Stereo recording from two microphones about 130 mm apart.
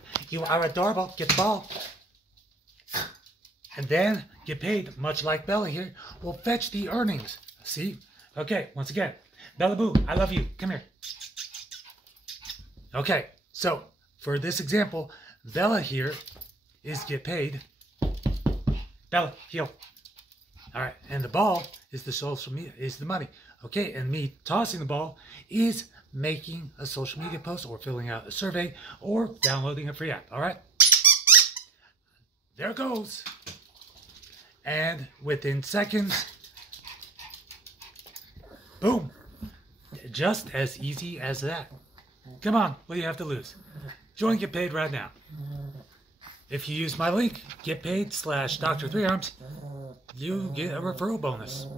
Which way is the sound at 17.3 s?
20° left (ahead or behind).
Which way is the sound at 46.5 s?
Centre (ahead or behind).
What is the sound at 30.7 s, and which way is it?
Squeak, 15° right (ahead or behind).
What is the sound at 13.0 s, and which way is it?
Speech, 20° left (ahead or behind).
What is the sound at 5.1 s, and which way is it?
Speech, 20° left (ahead or behind).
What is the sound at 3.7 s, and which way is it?
Speech, 5° left (ahead or behind).